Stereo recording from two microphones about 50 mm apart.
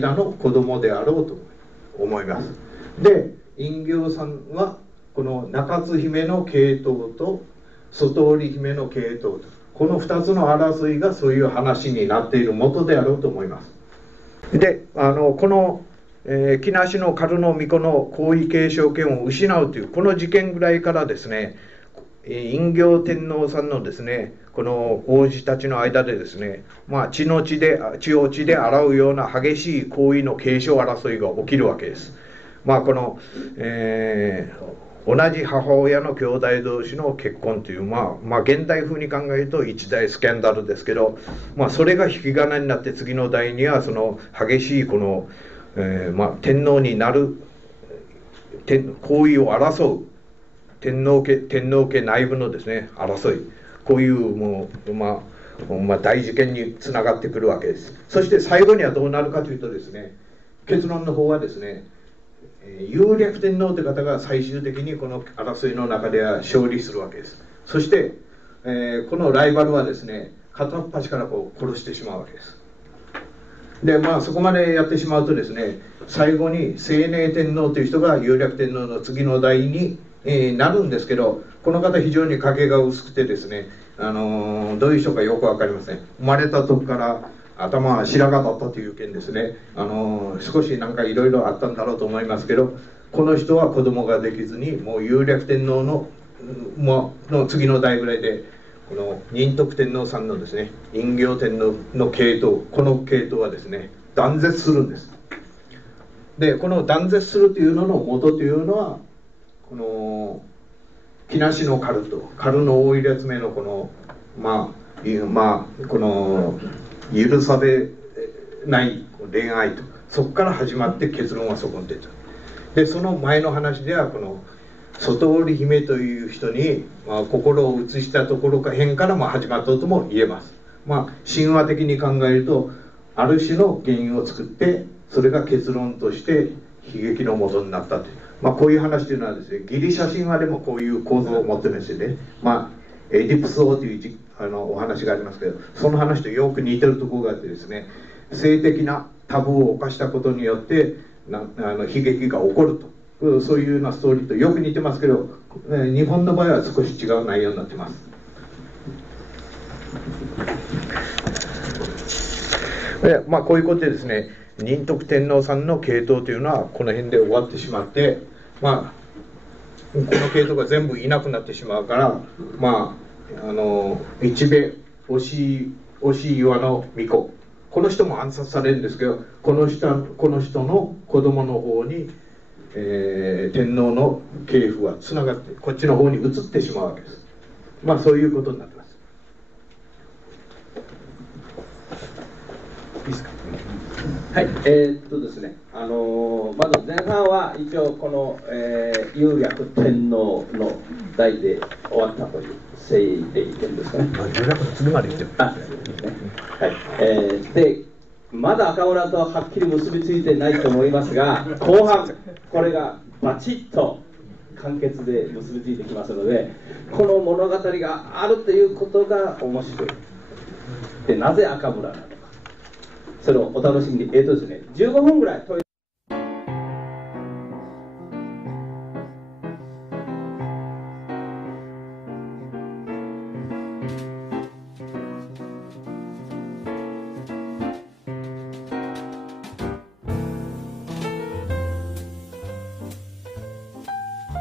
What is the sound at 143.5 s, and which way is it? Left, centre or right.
A man's voice, left.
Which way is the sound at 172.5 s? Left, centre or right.
Left.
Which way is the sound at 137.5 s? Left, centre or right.
Left.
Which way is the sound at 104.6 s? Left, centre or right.
Left.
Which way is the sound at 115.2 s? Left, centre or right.
Left.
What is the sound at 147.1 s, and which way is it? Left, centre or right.
A man's voice, centre.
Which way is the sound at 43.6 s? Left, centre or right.
Left.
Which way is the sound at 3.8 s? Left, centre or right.
Left.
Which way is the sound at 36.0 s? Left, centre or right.
Left.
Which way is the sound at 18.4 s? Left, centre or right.
Left.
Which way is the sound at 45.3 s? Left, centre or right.
Left.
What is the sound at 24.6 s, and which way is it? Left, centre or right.
A man's voice, left.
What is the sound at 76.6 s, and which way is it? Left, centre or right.
A man's voice, left.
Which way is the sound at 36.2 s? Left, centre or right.
Left.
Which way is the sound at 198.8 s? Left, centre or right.
Right.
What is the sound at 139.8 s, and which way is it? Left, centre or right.
A man's voice, left.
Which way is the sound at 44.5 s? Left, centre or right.
Left.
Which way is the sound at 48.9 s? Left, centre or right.
Left.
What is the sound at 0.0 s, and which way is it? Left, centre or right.
Speech, left.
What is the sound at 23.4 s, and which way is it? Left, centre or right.
A man's voice, left.